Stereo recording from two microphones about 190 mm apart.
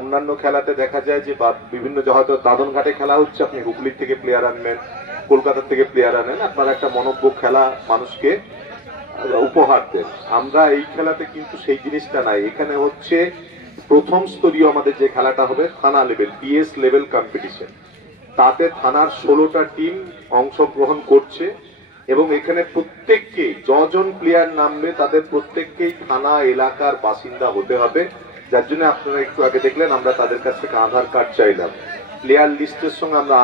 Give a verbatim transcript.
অন্যান্য খেলাতে দেখা যায় যে বিভিন্ন হয়তো দাদন ঘাটে খেলা হচ্ছে, আপনি হুগলির থেকে প্লেয়ার আনবেন, কলকাতা থেকে প্লেয়ার আনেন, আপনারা একটা মনোজ্ঞ খেলা মানুষকে উপহার দেন। আমরা এই খেলাতে কিন্তু সেই জিনিসটা নাই। এখানে হচ্ছে প্রথম স্তরীয় আমাদের যে খেলাটা হবে থানা লেভেল, পিএস লেভেল কম্পিটিশন, তাতে থানার ষোলোটা টিম অংশগ্রহণ করছে এবং এখানে প্রত্যেককে যজন প্লেয়ার নামবে তাদের প্রত্যেককেই থানা এলাকার বাসিন্দা হতে হবে। যার জন্য আপনারা একটু আগে দেখলেন আমরা তাদের কাছ থেকে আধার কার্ড চাইলাম, প্লেয়ার লিস্টের সঙ্গে আমরা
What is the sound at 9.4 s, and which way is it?
A man's voice, 45° right (ahead or behind).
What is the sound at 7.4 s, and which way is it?
A man's voice, 40° right (ahead or behind).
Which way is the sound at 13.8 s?
45° right (ahead or behind).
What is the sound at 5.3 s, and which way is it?
A man's voice, 45° right (ahead or behind).